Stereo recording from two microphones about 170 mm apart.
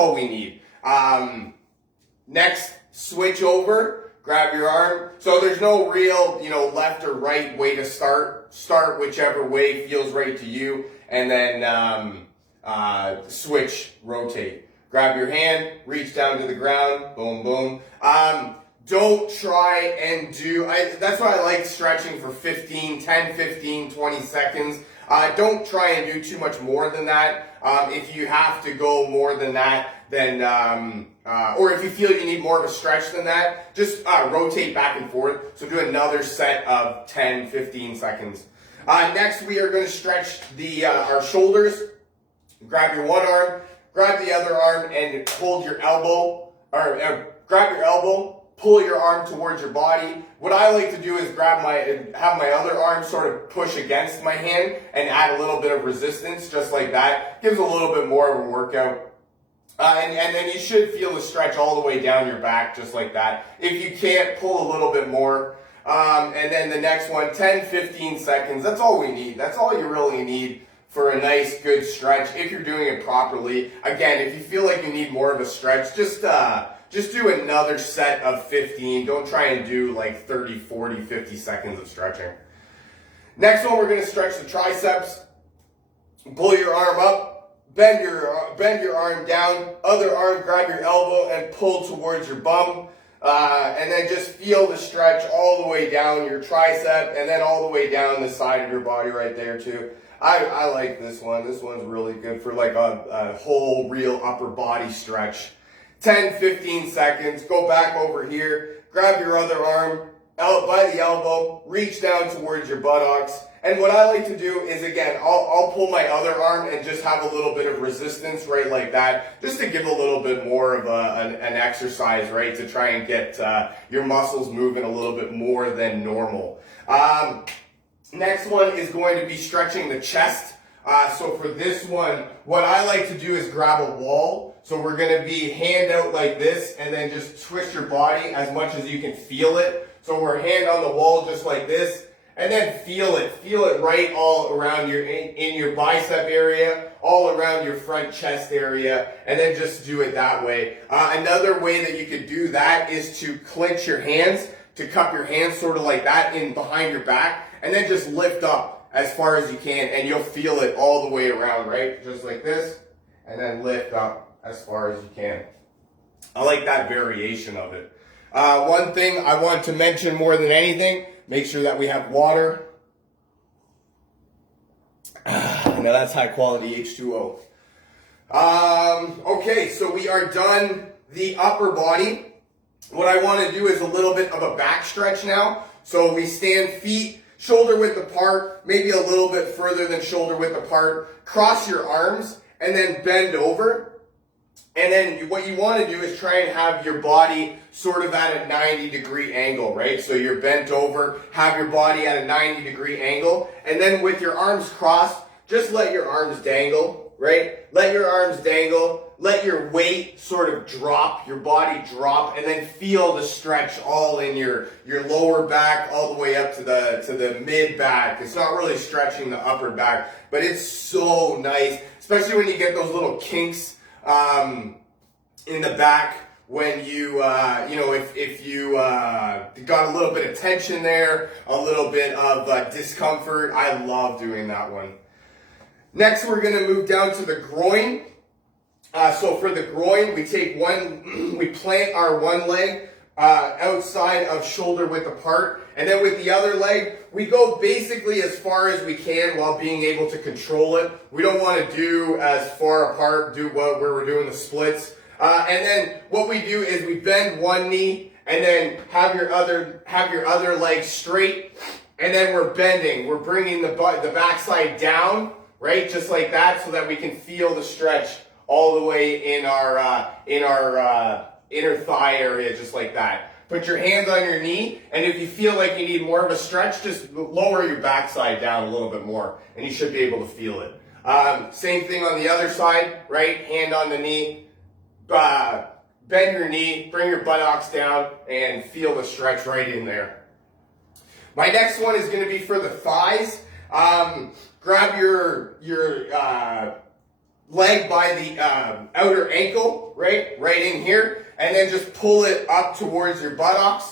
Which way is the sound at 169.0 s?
30° left (ahead or behind).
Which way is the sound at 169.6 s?
40° left (ahead or behind).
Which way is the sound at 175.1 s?
40° left (ahead or behind).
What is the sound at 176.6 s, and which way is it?
Speech, 30° left (ahead or behind).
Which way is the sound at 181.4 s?
20° left (ahead or behind).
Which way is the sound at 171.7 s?
20° left (ahead or behind).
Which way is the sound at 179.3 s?
15° left (ahead or behind).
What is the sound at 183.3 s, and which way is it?
Speech, 20° left (ahead or behind).